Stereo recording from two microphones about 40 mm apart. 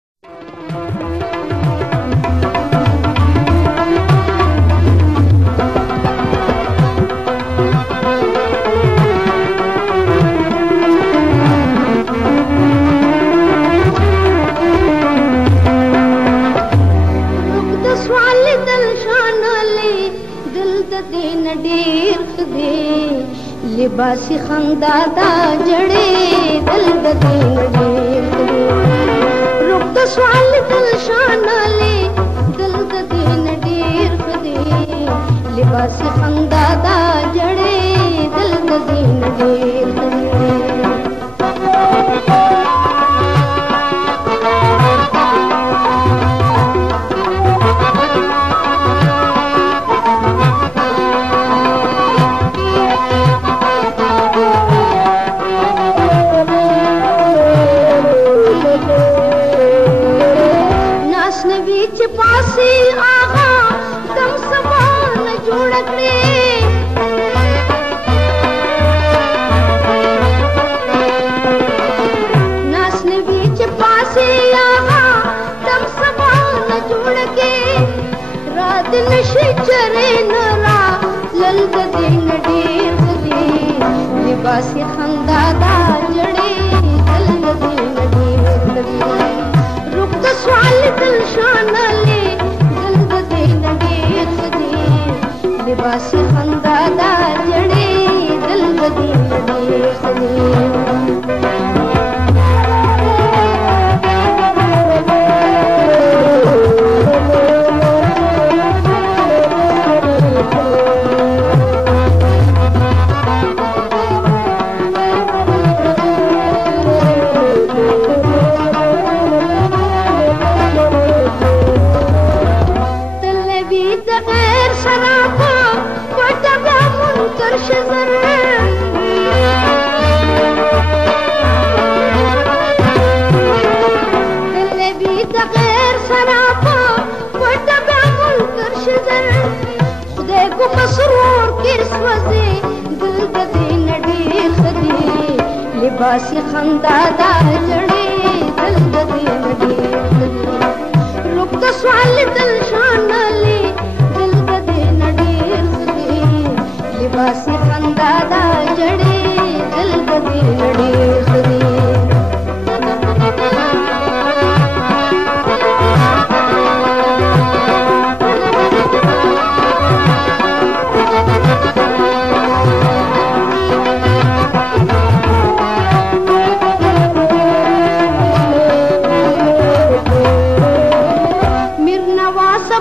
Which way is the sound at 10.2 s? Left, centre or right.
Left.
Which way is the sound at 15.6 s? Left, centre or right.
Centre.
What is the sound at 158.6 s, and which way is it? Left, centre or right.
Music, centre.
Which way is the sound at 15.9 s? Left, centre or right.
Left.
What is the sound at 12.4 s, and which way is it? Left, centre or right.
Music, left.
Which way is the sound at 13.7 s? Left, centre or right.
Centre.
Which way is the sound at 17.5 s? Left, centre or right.
Centre.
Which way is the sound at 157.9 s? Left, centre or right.
Left.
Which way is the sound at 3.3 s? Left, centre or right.
Centre.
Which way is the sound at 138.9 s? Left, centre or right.
Left.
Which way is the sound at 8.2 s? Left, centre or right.
Centre.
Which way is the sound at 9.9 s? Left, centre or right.
Centre.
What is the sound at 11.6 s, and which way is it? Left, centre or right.
Music, centre.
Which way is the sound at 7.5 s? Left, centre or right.
Left.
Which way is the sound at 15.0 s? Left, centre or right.
Left.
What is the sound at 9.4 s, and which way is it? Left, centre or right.
Music, left.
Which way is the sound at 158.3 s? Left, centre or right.
Left.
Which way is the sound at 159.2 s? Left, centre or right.
Left.